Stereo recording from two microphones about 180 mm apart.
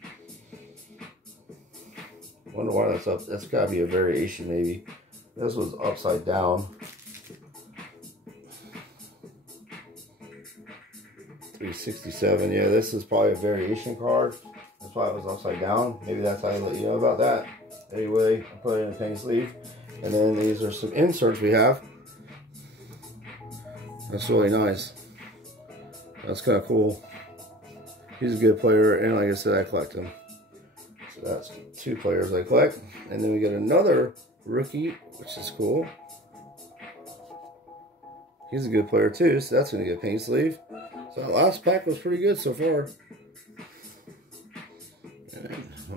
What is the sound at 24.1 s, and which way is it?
Speech, 75° right (ahead or behind).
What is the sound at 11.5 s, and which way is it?
Speech, 55° right (ahead or behind).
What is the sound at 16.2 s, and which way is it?
Speech, 35° right (ahead or behind).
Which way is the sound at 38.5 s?
70° right (ahead or behind).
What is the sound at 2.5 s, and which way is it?
Speech, 45° right (ahead or behind).